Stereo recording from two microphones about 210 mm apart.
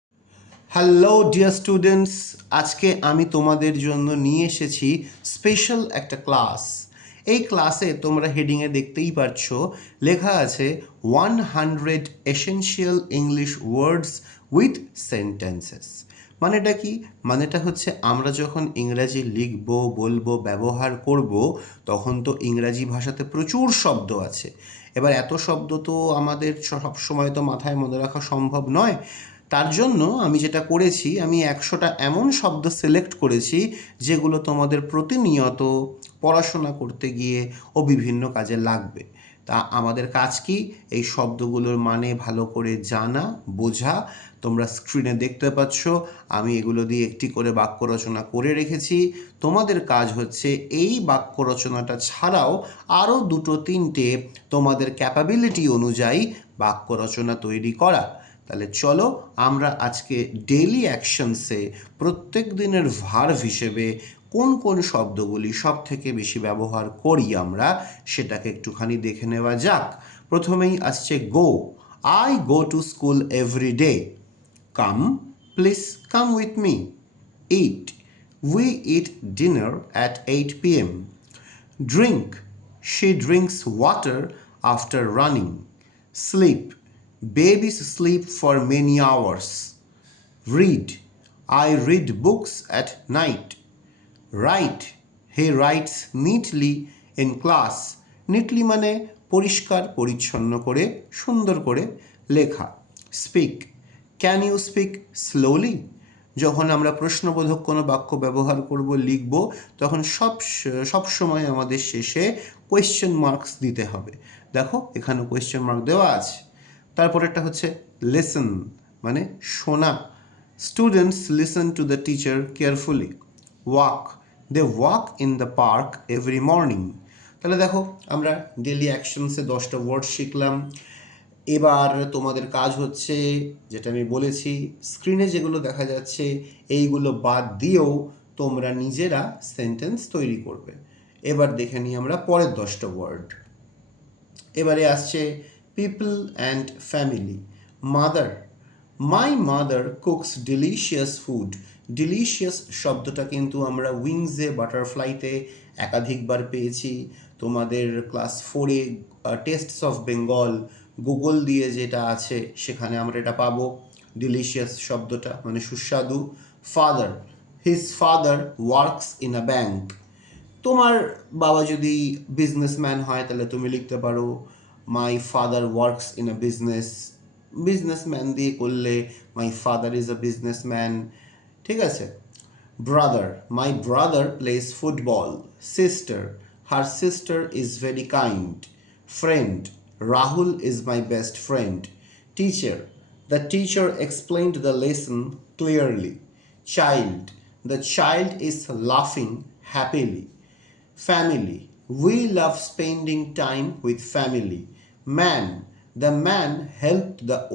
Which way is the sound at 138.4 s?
35° left (ahead or behind).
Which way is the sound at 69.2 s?
45° left (ahead or behind).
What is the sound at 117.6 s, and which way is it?
Speech, 45° left (ahead or behind).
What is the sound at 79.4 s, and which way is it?
Speech, 45° left (ahead or behind).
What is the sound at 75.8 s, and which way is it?
Speech, 45° left (ahead or behind).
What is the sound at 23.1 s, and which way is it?
Speech, 45° left (ahead or behind).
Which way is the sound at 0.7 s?
40° left (ahead or behind).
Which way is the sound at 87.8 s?
45° left (ahead or behind).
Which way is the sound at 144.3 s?
40° left (ahead or behind).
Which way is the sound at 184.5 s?
35° left (ahead or behind).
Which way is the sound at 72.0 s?
45° left (ahead or behind).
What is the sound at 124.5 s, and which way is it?
Speech, 45° left (ahead or behind).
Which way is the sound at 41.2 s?
45° left (ahead or behind).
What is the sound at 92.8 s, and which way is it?
A man's voice, 45° left (ahead or behind).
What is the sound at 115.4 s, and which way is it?
Speech, 50° left (ahead or behind).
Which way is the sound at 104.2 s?
40° left (ahead or behind).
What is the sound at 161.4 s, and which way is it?
A man's voice, 35° left (ahead or behind).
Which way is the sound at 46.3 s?
40° left (ahead or behind).